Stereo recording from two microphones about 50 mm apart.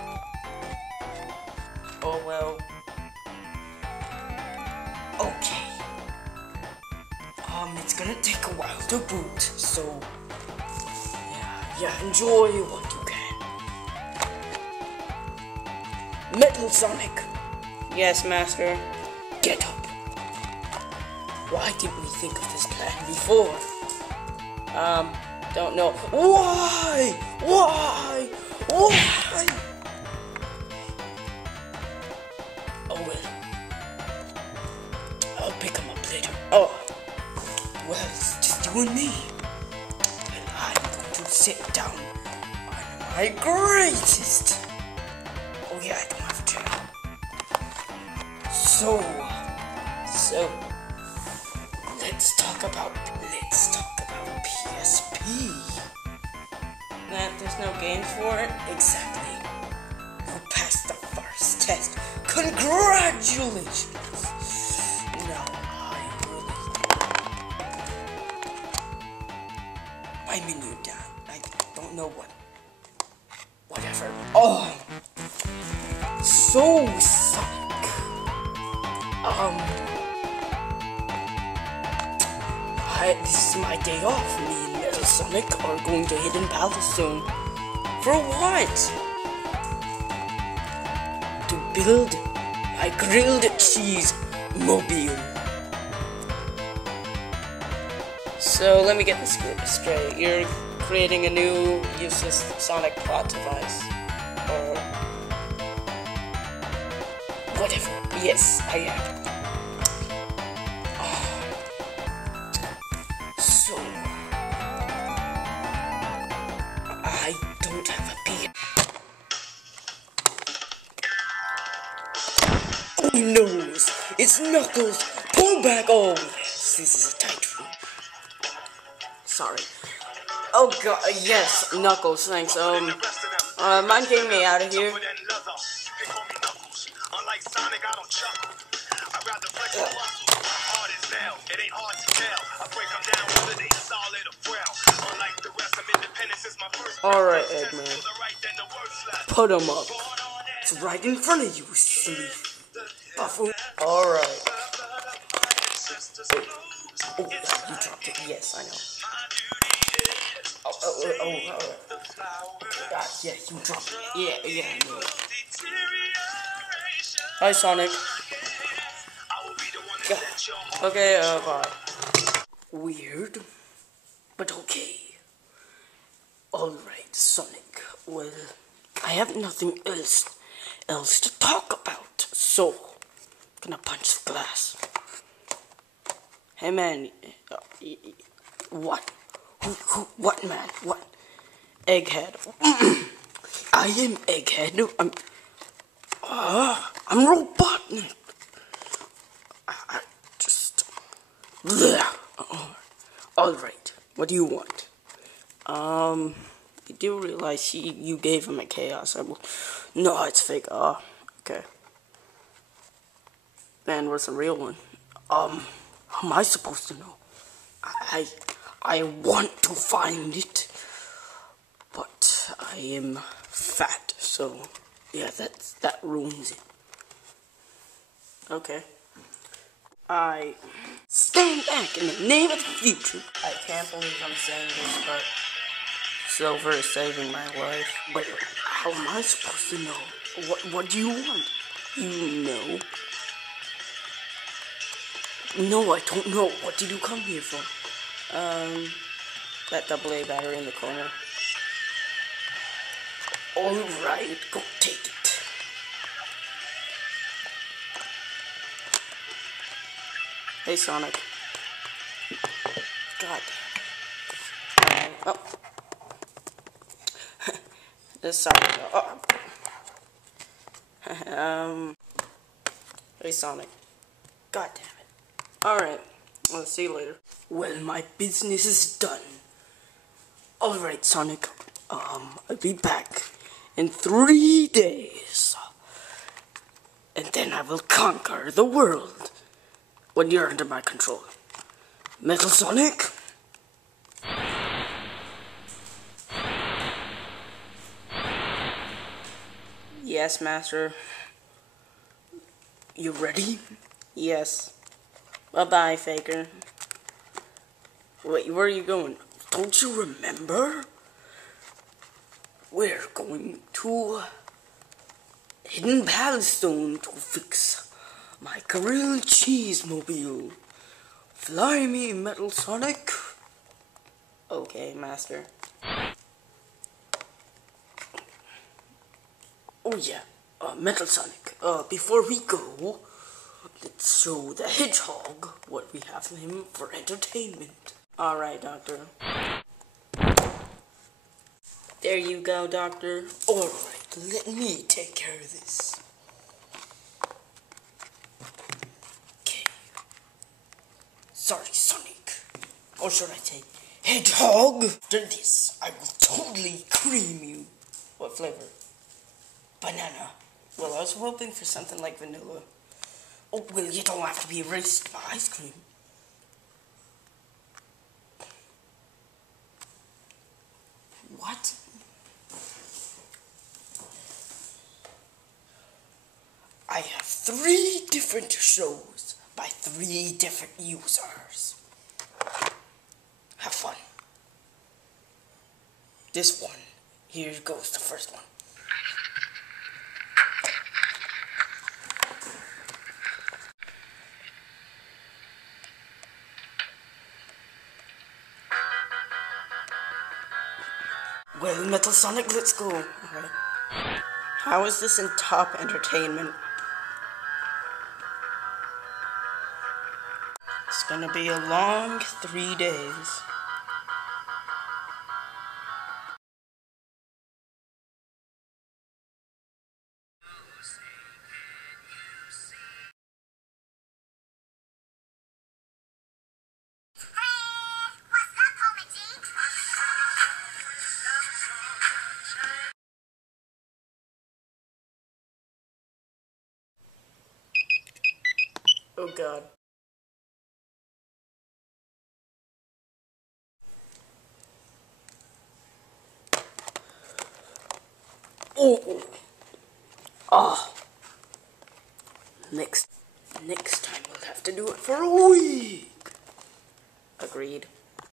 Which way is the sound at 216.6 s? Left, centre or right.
Right.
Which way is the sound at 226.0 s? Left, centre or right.
Left.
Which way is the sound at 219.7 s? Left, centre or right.
Left.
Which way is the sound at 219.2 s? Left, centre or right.
Left.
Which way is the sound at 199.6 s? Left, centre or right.
Left.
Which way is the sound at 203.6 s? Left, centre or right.
Left.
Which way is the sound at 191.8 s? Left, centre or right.
Left.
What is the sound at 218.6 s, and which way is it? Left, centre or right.
Whispering, left.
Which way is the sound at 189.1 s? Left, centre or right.
Centre.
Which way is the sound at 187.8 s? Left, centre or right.
Left.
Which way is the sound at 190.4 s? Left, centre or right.
Left.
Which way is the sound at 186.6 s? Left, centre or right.
Centre.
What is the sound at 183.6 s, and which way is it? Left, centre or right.
Speech, left.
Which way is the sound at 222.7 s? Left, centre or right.
Left.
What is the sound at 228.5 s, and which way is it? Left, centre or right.
Speech, left.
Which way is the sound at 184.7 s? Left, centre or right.
Centre.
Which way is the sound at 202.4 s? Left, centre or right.
Left.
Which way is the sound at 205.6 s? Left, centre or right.
Left.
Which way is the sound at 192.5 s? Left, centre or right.
Left.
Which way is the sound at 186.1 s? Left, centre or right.
Centre.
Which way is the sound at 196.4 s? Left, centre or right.
Left.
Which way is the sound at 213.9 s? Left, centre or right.
Right.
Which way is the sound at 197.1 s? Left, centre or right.
Left.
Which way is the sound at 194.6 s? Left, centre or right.
Left.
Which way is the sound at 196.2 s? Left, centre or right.
Left.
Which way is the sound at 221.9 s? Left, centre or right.
Left.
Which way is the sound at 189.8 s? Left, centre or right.
Left.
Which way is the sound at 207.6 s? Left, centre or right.
Right.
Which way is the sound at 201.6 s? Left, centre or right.
Left.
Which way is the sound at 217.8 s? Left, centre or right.
Left.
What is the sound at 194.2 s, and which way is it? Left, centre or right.
Speech, left.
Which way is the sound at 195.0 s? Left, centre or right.
Centre.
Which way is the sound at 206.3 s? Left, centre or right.
Left.